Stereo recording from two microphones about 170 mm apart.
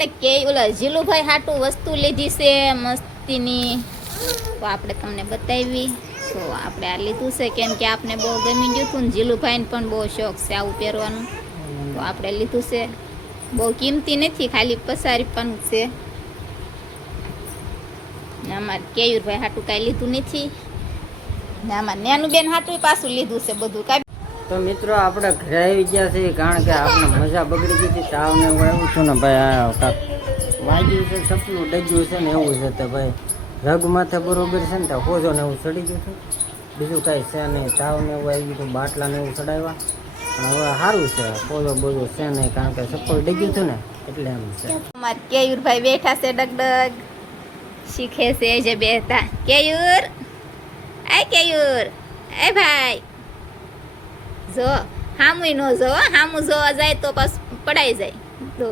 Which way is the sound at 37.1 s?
15° left (ahead or behind).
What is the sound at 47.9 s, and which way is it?
A woman's voice, centre (ahead or behind).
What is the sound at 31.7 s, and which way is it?
A man's voice, 20° left (ahead or behind).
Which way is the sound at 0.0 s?
5° right (ahead or behind).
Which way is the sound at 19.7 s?
5° right (ahead or behind).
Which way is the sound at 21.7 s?
Centre (ahead or behind).